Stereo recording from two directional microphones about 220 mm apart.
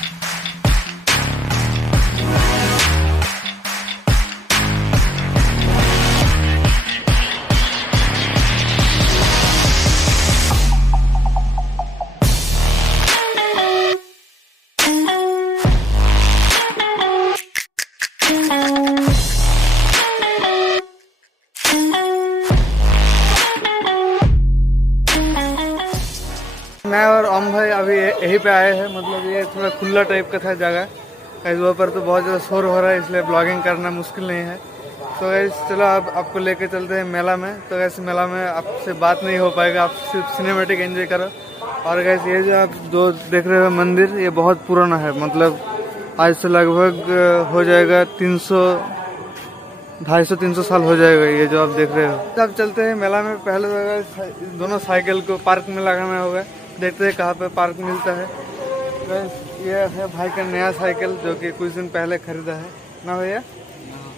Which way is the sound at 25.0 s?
5° left (ahead or behind).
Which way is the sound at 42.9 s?
20° right (ahead or behind).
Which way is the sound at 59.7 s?
Centre (ahead or behind).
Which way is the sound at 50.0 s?
10° right (ahead or behind).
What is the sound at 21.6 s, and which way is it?
Music, centre (ahead or behind).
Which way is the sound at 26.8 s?
Centre (ahead or behind).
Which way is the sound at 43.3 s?
5° right (ahead or behind).